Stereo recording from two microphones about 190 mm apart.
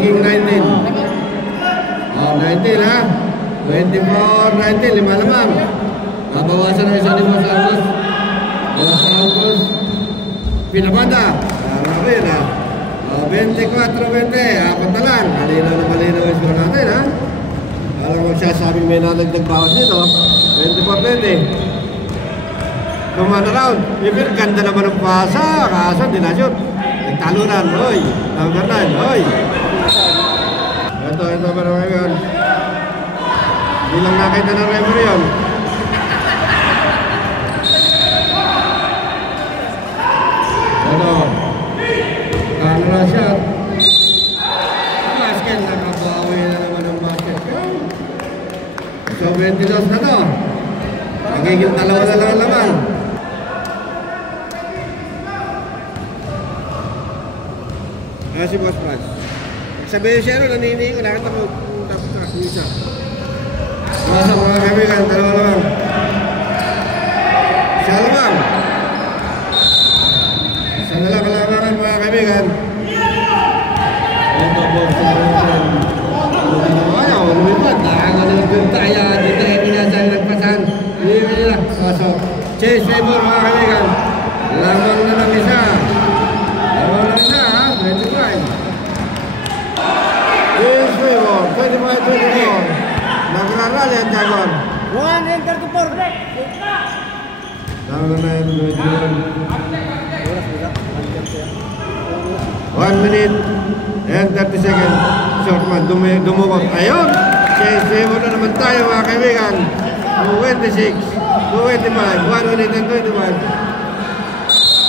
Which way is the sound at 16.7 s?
60° right (ahead or behind).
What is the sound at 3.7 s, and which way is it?
Speech, 60° right (ahead or behind).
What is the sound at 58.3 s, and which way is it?
A man's voice, 60° right (ahead or behind).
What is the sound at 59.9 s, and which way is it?
Speech, 65° right (ahead or behind).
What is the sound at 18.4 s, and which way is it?
A man's voice, 45° right (ahead or behind).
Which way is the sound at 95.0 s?
35° right (ahead or behind).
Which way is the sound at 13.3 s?
60° right (ahead or behind).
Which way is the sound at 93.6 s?
15° right (ahead or behind).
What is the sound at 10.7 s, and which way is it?
Speech, 60° right (ahead or behind).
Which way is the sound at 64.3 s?
60° right (ahead or behind).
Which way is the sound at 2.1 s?
60° right (ahead or behind).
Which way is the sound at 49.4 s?
65° right (ahead or behind).